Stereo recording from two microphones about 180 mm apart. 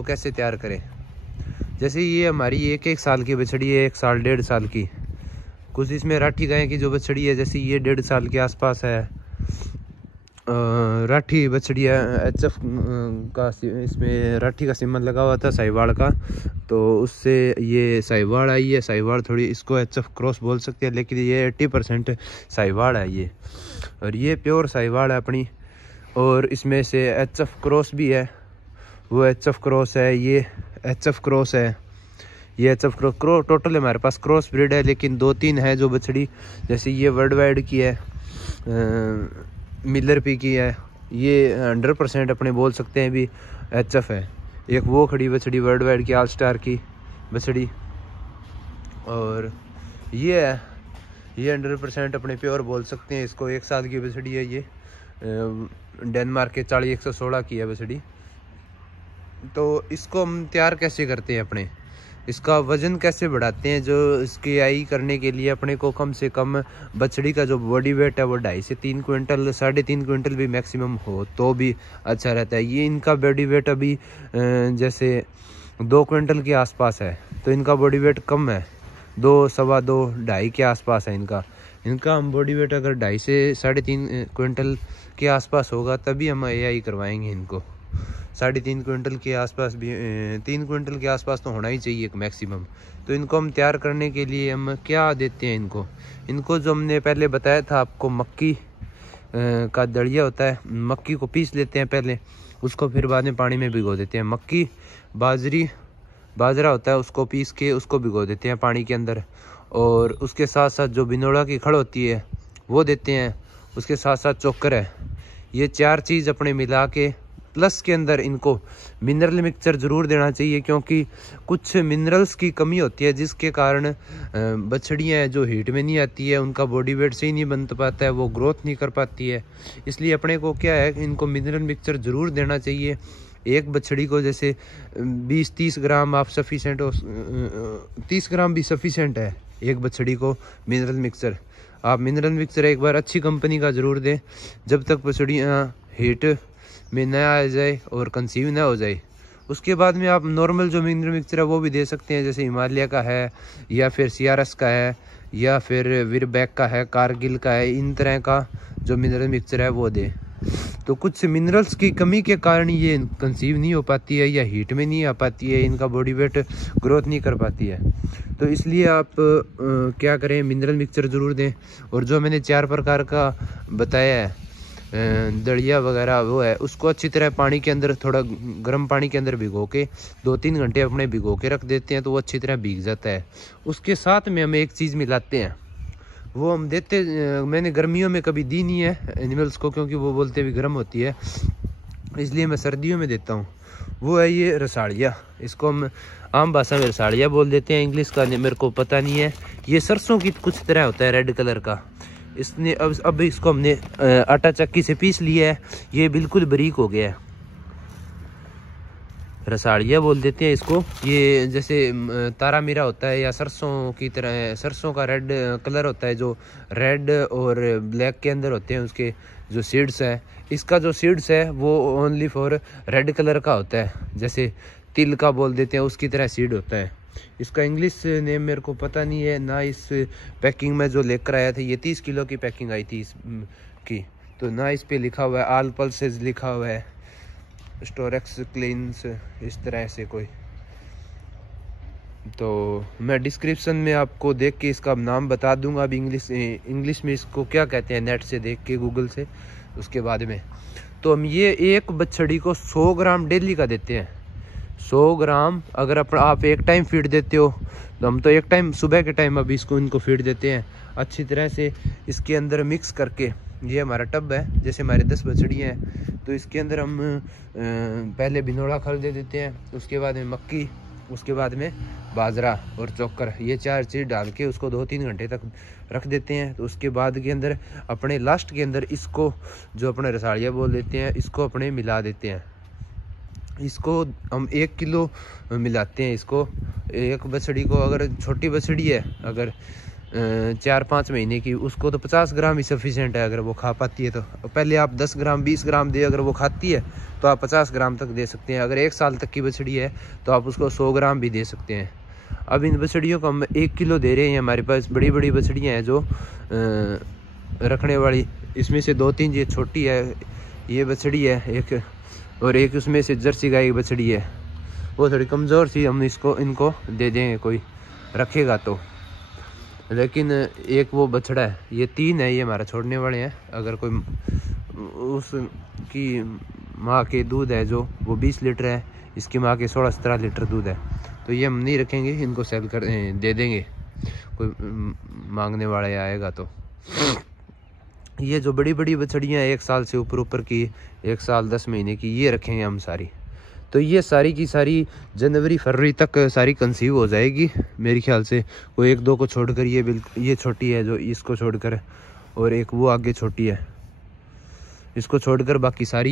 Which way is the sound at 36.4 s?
5° left (ahead or behind).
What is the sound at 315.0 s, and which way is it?
A man's voice, centre (ahead or behind).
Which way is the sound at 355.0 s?
10° left (ahead or behind).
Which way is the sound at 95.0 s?
25° left (ahead or behind).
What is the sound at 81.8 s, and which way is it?
Speech, 35° left (ahead or behind).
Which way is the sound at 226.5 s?
30° left (ahead or behind).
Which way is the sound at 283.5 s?
15° left (ahead or behind).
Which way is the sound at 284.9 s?
20° left (ahead or behind).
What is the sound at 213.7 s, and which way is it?
Speech, 15° left (ahead or behind).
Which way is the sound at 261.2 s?
35° left (ahead or behind).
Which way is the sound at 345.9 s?
25° left (ahead or behind).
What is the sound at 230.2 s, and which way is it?
Speech, 20° left (ahead or behind).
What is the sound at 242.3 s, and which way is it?
Speech, 5° left (ahead or behind).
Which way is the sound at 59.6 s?
15° left (ahead or behind).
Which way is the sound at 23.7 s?
Centre (ahead or behind).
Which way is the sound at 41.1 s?
Centre (ahead or behind).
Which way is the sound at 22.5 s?
10° left (ahead or behind).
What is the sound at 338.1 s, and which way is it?
Speech, 10° left (ahead or behind).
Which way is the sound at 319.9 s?
Centre (ahead or behind).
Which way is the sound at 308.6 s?
30° left (ahead or behind).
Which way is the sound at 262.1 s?
10° left (ahead or behind).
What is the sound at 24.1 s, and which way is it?
Speech, 10° left (ahead or behind).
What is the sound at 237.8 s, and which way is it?
Speech, 15° left (ahead or behind).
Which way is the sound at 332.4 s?
25° left (ahead or behind).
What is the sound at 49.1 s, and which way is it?
Speech, 15° left (ahead or behind).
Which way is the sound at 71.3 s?
20° left (ahead or behind).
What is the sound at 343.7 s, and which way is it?
Speech, centre (ahead or behind).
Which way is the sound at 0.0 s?
15° left (ahead or behind).